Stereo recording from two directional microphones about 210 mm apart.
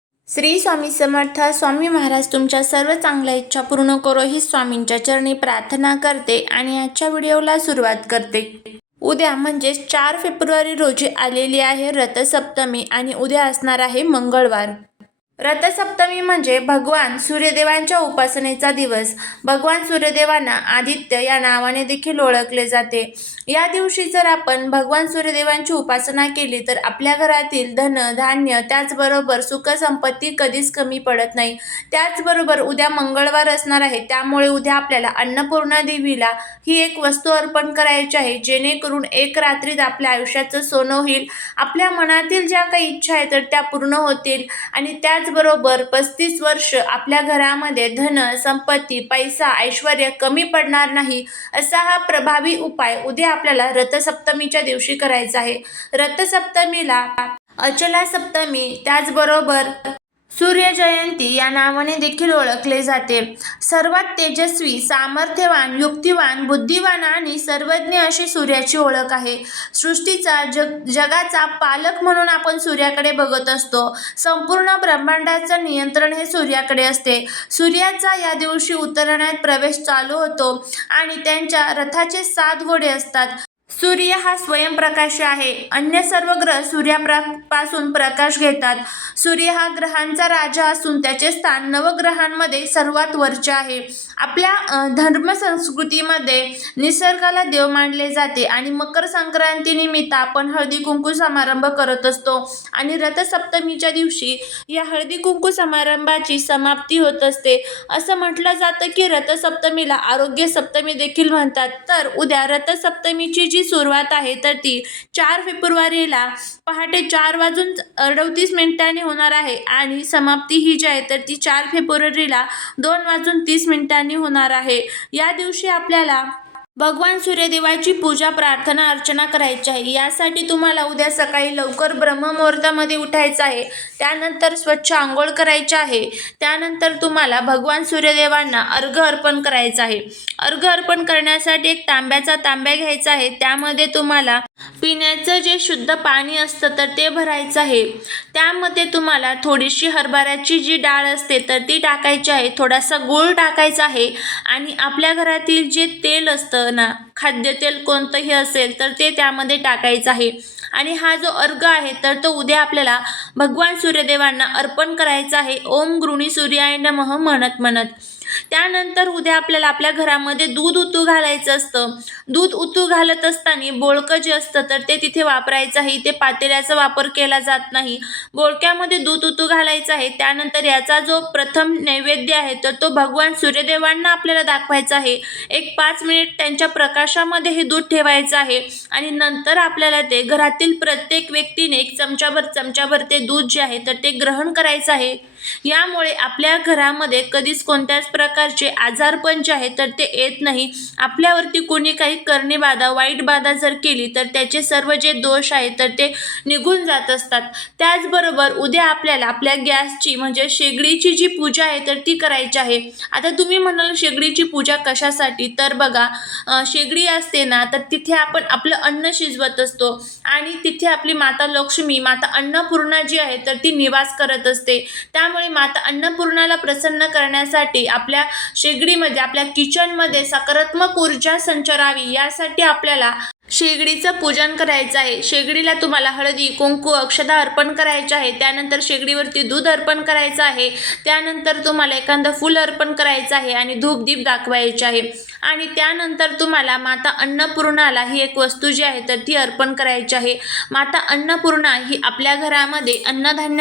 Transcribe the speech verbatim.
श्री स्वामी समर्थ. स्वामी महाराज तुमच्या सर्व चांगल्या इच्छा पूर्ण करो ही स्वामींच्या चरणी प्रार्थना करते आणि आजच्या व्हिडिओला सुरुवात करते. उद्या म्हणजेच चार फेब्रुवारी रोजी आलेली आहे रथसप्तमी आणि उद्या असणार आहे मंगळवार. रथसप्तमी म्हणजे भगवान सूर्यदेवांच्या उपासनेचा दिवस. भगवान सूर्यदेवांना आदित्य या नावाने देखील ओळखले जाते. या दिवशी जर आपण भगवान सूर्यदेवांची उपासना केली तर आपल्या घरातील धन धान्य त्याचबरोबर सुख संपत्ती कधीच कमी पडत नाही. त्याचबरोबर उद्या मंगळवार असणार आहे, त्यामुळे उद्या आपल्याला अन्नपूर्णा देवीला ही एक वस्तू अर्पण करायची आहे, जेणेकरून एक रात्रीत आपल्या आयुष्याचं सोनं होईल. आपल्या मनातील ज्या काही इच्छा आहेत तर त्या पूर्ण होतील आणि त्याच बरोबर पस्तीस वर्ष आपल्या घरामध्ये धन संपत्ती पैसा ऐश्वर्य कमी पडणार नाही. असा हा प्रभावी उपाय उद्या आपल्याला रथसप्तमीच्या दिवशी करायचा आहे. रथसप्तमीला अचला सप्तमी त्याचबरोबर सूर्य जयंती या नावाने देखील ओळखले जाते. सर्वात तेजस्वी सामर्थ्यवान युक्तिवान बुद्धिवान आणि सर्वज्ञ अशी सूर्याची ओळख आहे. सृष्टीचा जग जगाचा पालक म्हणून आपण सूर्याकडे बघत असतो. संपूर्ण ब्रह्मांडाचं नियंत्रण हे सूर्याकडे असते. सूर्याचा या दिवशी उत्तरायणात प्रवेश चालू होतो आणि त्यांच्या रथाचे सात घोडे असतात. सूर्य हा स्वयंप्रकाश आहे. अन्य सर्व ग्रह सूर्यापासून प्रकाश घेतात. सूर्य हा ग्रहांचा राजा असून त्याचे स्थान नवग्रहांमध्ये सर्वात वरचे आहे. आपल्या धर्म संस्कृतीमध्ये निसर्गाला देव मानले जाते आणि मकर संक्रांतीनिमित्त आपण हळदी कुंकू समारंभ करत असतो आणि रथसप्तमीच्या दिवशी या हळदी कुंकू समारंभाची समाप्ती होत असते. असं म्हटलं जातं की रथसप्तमीला आरोग्य सप्तमी देखील म्हणतात. तर उद्या रथसप्तमीची जी सुरुवात आहे तर ती चार फेब्रुवारीला पहाटे चार वाजून अडतीस मिनिटांनी होणार आहे आणि समाप्ती ही जी आहे तर ती चार फेब्रुवारीला दोन वाजून तीस मिनिटांनी होणार आहे. या दिवशी आपल्याला भगवान सूर्यदेवाची पूजा प्रार्थना अर्चना करायची आहे. यासाठी तुम्हाला उद्या सकाळी लवकर ब्रह्ममुहूर्तामध्ये उठायचं आहे. त्यानंतर स्वच्छ आंघोळ करायची आहे. त्यानंतर तुम्हाला भगवान सूर्यदेवांना अर्घ्य अर्पण करायचं आहे. अर्घ्य अर्पण करण्यासाठी एक तांब्याचा तांब्या घ्यायचा आहे. त्यामध्ये तुम्हाला पिण्याचं जे शुद्ध पाणी असतं तर ते भरायचं आहे. त्यामध्ये तुम्हाला थोडीशी हरभऱ्याची जी डाळ असते तर ती टाकायची आहे. थोडासा गूळ टाकायचा आहे आणि आपल्या घरातील जे तेल असतं ना खाद्यतेल कोणतंही असेल तर ते त्यामध्ये टाकायचं आहे. आणि हा जो अर्घ आहे तर तो उद्या आपल्याला भगवान सूर्यदेवांना अर्पण करायचा आहे. ओम गृणी सूर्याय नमः म्हणत म्हणत त्यानंतर उद्या आपल्याला आपल्या घरामध्ये दूध उतू घालायचं असतं. दूध उतू घालत असताना बोळकं जे असतं तर ते तिथे वापरायचं आहे. इथे पातेल्याचा वापर केला जात नाही. बोळक्यामध्ये दूध उतू घालायचं आहे. त्यानंतर याचा जो प्रथम नैवेद्य आहे तर तो भगवान सूर्यदेवांना आपल्याला दाखवायचा आहे. एक पाच मिनिट त्यांच्या प्रकाशामध्ये हे दूध ठेवायचं आहे आणि नंतर आपल्याला ते घरातील प्रत्येक व्यक्तीने एक चमचाभर चमचाभर ते दूध जे आहे तर ते ग्रहण करायचं आहे. यामुळे आपल्या घरामध्ये कधीच कोणत्याच प्रकारचे आजारपण जे आहे तर ते येत नाही. आपल्यावरती कोणी काही करणी बाधा वाईट बाधा जर केली तर त्याचे सर्व जे दोष आहेत तर ते निघून जात असतात. त्याचबरोबर उद्या आपल्याला आपल्या गॅसची म्हणजे शेगडीची जी पूजा आहे तर ती करायची आहे. आता तुम्ही म्हणाल शेगडीची पूजा कशासाठी, तर बघा शेगडी असते ना तर तिथे आपण आपलं अन्न शिजवत असतो आणि तिथे आपली माता लक्ष्मी माता अन्नपूर्णा जी आहे तर ती निवास करत असते. त्या त्यामुळे माता अन्नपूर्णाला प्रसन्न करण्यासाठी आपल्या शेगडीमध्ये आपल्या किचनमध्ये सकारात्मक ऊर्जा संचारावी यासाठी आपल्याला शेगडीचं पूजन करायचं आहे. शेगडीला तुम्हाला हळदी कुंकू अक्षता अर्पण करायचे आहे. त्यानंतर शेगडीवरती दूध अर्पण करायचं आहे. त्यानंतर तुम्हाला एखादं फूल अर्पण करायचं आहे आणि धूपदीप दाखवायचे आहे. आणि त्यानंतर तुम्हाला माता अन्नपूर्णाला ही एक वस्तू जी आहे तर ती अर्पण करायची आहे. माता अन्नपूर्णा ही आपल्या घरामध्ये अन्नधान्य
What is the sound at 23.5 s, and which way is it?
A woman's voice, 10° left (ahead or behind).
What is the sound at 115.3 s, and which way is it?
A woman's voice, 25° left (ahead or behind).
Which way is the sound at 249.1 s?
10° right (ahead or behind).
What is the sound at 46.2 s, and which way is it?
A woman's voice, 10° left (ahead or behind).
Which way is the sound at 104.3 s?
35° left (ahead or behind).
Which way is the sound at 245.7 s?
10° right (ahead or behind).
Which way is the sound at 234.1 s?
5° right (ahead or behind).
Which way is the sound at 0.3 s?
15° left (ahead or behind).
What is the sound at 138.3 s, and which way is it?
A woman's voice, 5° right (ahead or behind).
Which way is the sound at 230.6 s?
10° right (ahead or behind).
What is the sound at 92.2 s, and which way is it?
A woman's voice, 15° left (ahead or behind).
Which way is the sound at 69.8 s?
15° left (ahead or behind).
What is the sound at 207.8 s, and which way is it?
A woman's voice, 5° right (ahead or behind).